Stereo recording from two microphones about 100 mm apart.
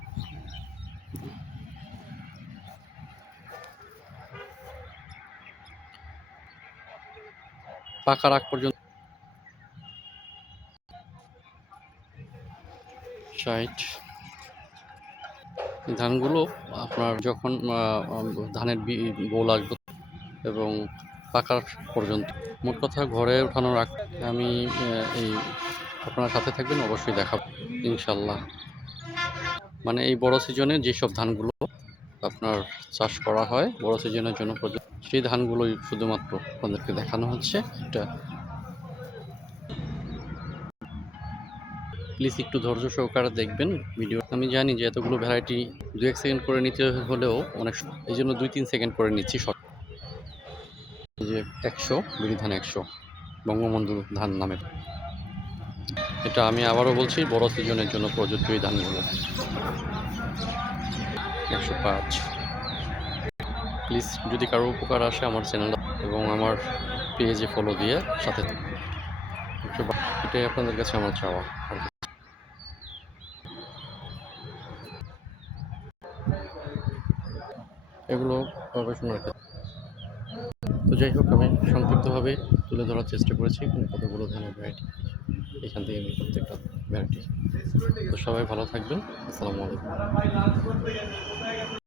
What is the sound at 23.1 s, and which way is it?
Speech, centre (ahead or behind).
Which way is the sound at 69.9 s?
20° right (ahead or behind).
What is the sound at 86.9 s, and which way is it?
Speech, 15° right (ahead or behind).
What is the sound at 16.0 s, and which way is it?
Speech, centre (ahead or behind).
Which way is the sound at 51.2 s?
10° right (ahead or behind).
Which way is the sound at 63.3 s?
Centre (ahead or behind).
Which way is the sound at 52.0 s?
Centre (ahead or behind).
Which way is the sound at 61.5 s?
5° right (ahead or behind).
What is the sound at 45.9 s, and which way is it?
Speech, centre (ahead or behind).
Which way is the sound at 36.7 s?
15° right (ahead or behind).